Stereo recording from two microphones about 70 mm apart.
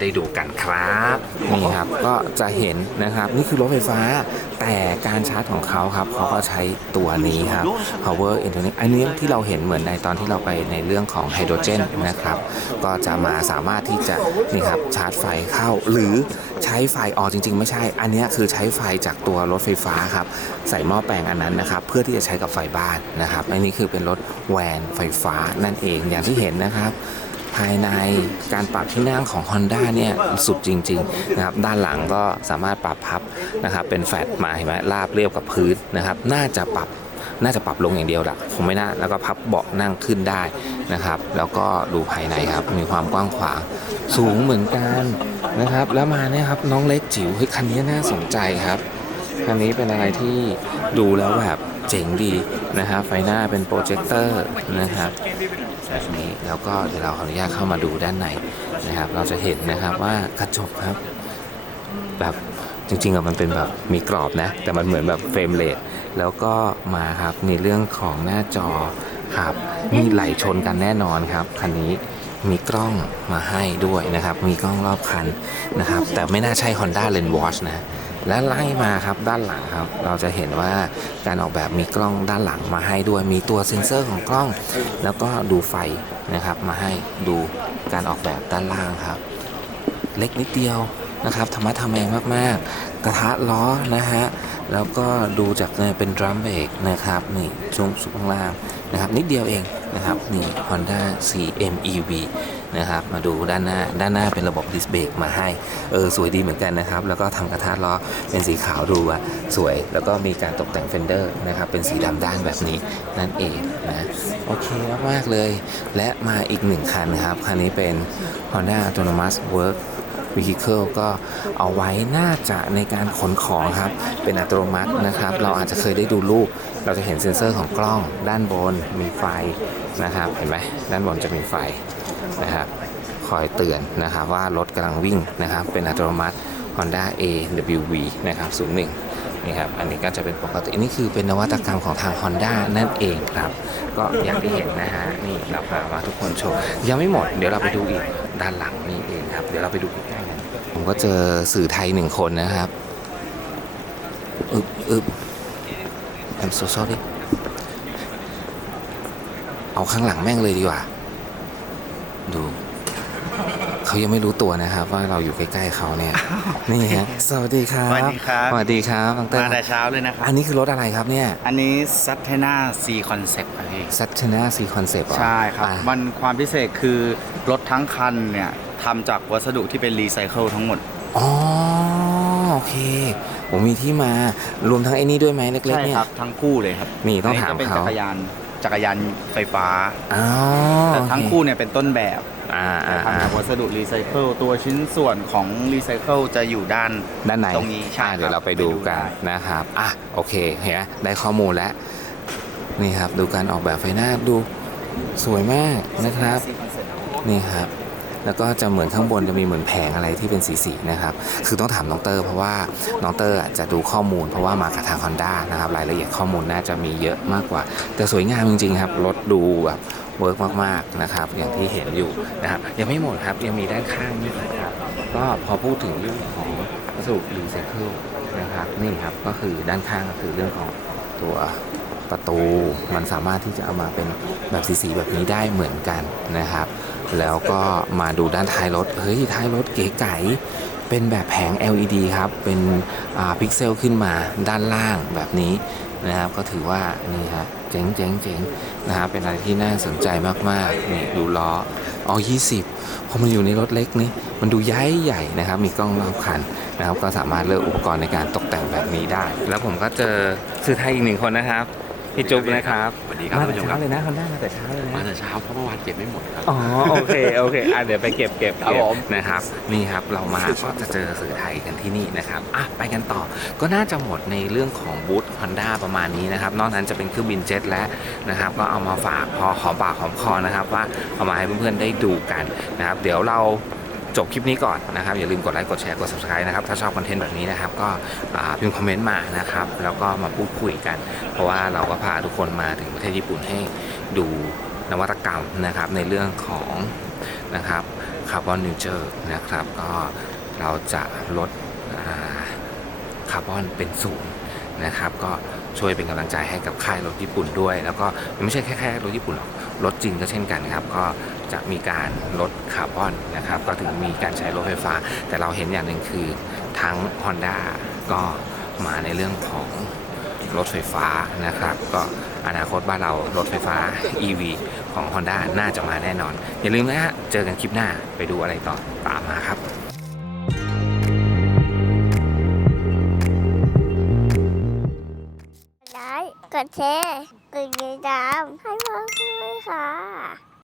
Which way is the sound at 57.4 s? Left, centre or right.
Centre.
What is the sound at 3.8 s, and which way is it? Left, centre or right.
Speech, right.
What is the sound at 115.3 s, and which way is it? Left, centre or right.
Speech, right.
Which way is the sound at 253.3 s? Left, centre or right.
Right.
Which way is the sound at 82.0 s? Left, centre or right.
Right.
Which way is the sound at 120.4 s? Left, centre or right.
Right.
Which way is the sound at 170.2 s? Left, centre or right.
Right.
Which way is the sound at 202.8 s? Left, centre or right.
Right.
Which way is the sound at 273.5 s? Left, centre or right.
Centre.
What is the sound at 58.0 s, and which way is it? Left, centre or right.
Speech, left.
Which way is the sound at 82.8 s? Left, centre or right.
Right.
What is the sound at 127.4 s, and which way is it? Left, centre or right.
Speech, right.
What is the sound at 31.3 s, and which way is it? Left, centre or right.
Speech, left.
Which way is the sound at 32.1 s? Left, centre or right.
Left.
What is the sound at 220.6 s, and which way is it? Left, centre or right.
Speech, right.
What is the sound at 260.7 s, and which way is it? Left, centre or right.
Speech, centre.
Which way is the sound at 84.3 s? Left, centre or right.
Right.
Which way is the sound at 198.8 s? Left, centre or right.
Right.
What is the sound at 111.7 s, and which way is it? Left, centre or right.
Speech, right.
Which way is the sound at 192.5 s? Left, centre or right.
Centre.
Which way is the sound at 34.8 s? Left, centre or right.
Centre.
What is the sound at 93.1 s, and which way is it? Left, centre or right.
Speech, right.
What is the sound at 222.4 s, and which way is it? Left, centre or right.
A man's voice, centre.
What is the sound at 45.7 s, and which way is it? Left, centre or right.
Speech, centre.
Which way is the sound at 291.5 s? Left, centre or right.
Centre.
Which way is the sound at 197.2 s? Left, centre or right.
Right.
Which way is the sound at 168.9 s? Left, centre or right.
Right.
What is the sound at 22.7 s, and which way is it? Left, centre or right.
Speech, right.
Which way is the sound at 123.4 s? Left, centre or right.
Right.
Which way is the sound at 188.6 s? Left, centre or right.
Centre.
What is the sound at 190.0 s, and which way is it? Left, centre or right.
Speech, right.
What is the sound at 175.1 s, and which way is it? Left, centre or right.
A man's voice, right.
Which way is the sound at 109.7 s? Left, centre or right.
Right.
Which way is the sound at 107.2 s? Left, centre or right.
Right.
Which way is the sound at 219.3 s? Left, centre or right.
Right.